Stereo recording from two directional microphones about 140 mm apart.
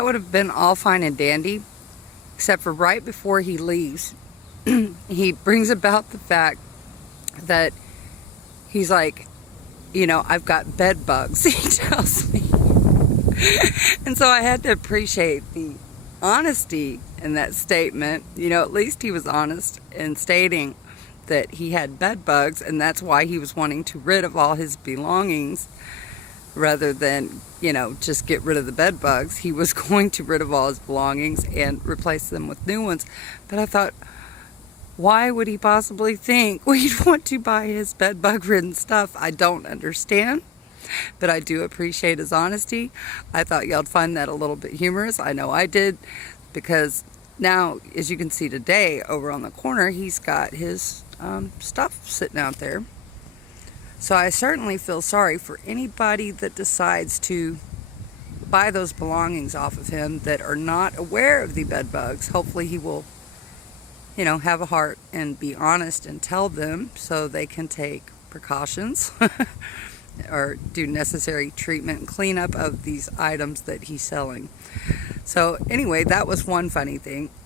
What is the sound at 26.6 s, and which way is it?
Speech, 20° left (ahead or behind).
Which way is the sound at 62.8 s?
50° left (ahead or behind).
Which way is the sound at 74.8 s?
20° left (ahead or behind).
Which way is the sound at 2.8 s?
15° left (ahead or behind).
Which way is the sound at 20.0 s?
15° left (ahead or behind).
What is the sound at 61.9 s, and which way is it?
Speech, 40° left (ahead or behind).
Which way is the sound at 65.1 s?
20° left (ahead or behind).